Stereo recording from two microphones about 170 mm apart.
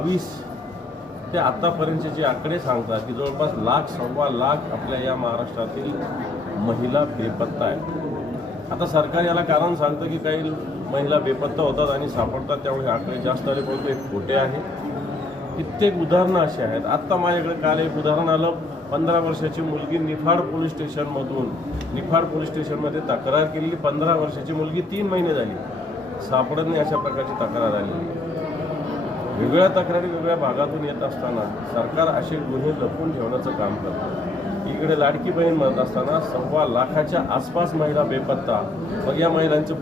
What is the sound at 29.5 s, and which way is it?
A man's voice, 25° right (ahead or behind).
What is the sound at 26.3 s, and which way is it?
A man's voice, 25° right (ahead or behind).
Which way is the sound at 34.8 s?
25° right (ahead or behind).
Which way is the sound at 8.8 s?
25° right (ahead or behind).